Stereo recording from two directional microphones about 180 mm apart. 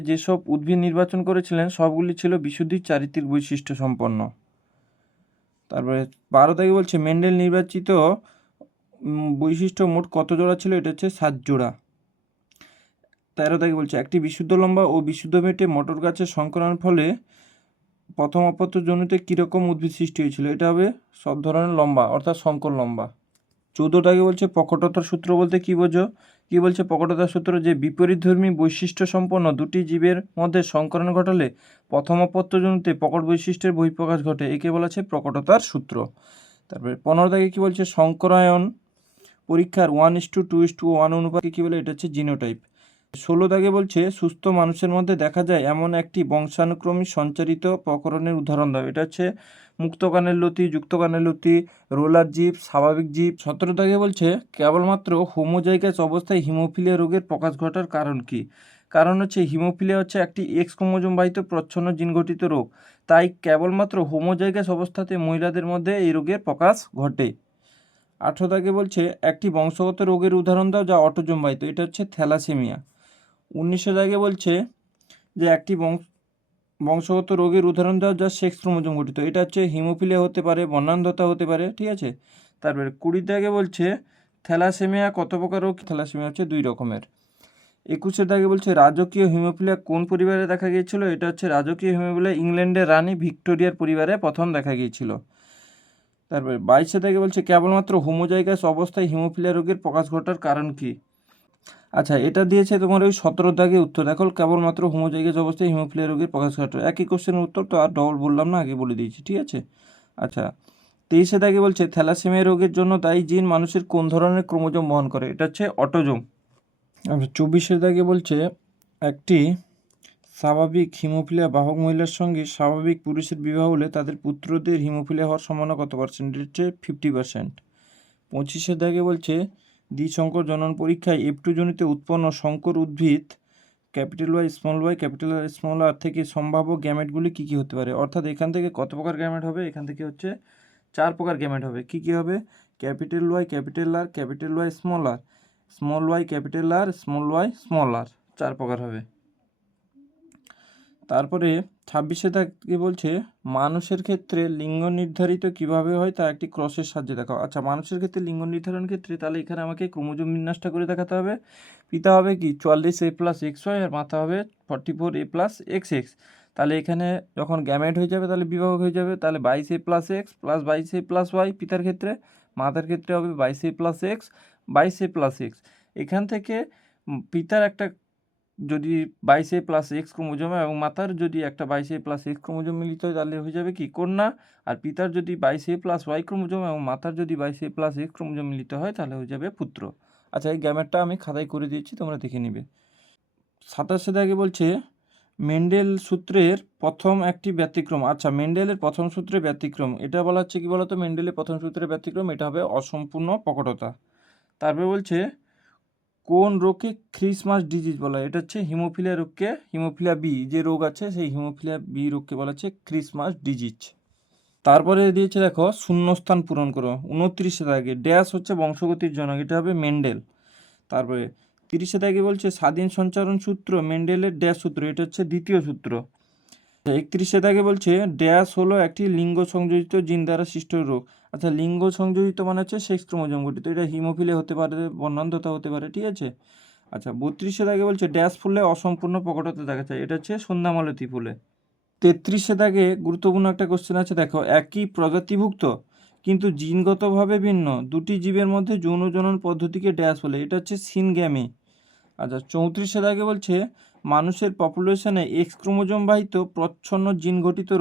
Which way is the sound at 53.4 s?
35° right (ahead or behind).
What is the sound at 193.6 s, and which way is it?
Speech, 35° right (ahead or behind).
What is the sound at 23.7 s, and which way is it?
Speech, 35° right (ahead or behind).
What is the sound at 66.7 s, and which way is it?
Speech, 20° right (ahead or behind).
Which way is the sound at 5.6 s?
35° right (ahead or behind).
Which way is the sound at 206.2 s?
25° right (ahead or behind).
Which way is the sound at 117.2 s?
40° right (ahead or behind).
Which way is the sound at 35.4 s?
20° right (ahead or behind).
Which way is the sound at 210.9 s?
20° right (ahead or behind).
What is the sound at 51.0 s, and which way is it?
Speech, 10° right (ahead or behind).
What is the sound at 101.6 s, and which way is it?
Speech, 20° right (ahead or behind).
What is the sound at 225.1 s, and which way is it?
Speech, 15° right (ahead or behind).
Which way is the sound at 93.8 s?
5° left (ahead or behind).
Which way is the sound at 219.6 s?
30° right (ahead or behind).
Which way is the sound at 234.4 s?
25° right (ahead or behind).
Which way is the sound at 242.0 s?
20° right (ahead or behind).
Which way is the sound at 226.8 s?
35° right (ahead or behind).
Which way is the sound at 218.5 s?
10° right (ahead or behind).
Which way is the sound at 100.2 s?
Centre (ahead or behind).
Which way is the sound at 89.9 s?
Centre (ahead or behind).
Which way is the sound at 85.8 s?
30° right (ahead or behind).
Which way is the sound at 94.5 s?
15° right (ahead or behind).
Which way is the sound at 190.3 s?
20° right (ahead or behind).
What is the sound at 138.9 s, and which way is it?
Speech, centre (ahead or behind).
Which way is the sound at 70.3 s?
30° right (ahead or behind).